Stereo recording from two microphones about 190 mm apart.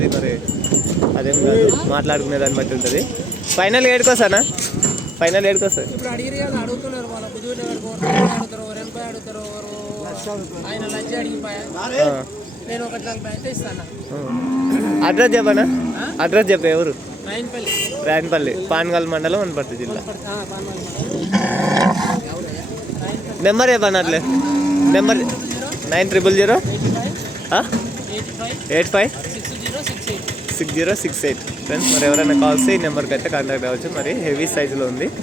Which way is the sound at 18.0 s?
10° right (ahead or behind).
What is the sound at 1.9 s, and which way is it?
Speech, 10° right (ahead or behind).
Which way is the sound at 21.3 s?
5° right (ahead or behind).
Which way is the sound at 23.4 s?
5° right (ahead or behind).